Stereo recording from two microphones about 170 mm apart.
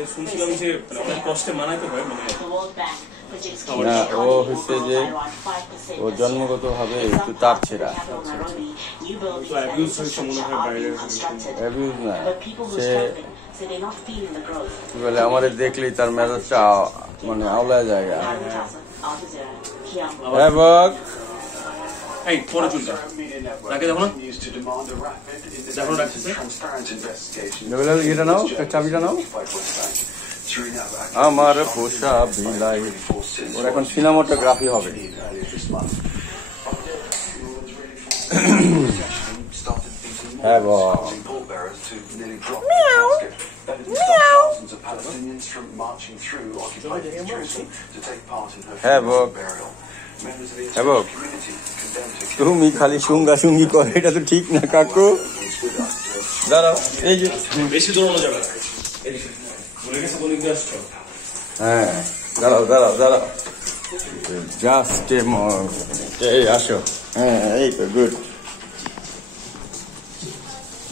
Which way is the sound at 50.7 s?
10° right (ahead or behind).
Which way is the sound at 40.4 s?
25° right (ahead or behind).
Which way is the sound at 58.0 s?
45° right (ahead or behind).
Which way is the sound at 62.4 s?
20° right (ahead or behind).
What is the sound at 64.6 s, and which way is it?
Speech, 35° right (ahead or behind).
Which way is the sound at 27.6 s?
5° right (ahead or behind).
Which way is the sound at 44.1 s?
5° right (ahead or behind).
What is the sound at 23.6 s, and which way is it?
A man's voice, centre (ahead or behind).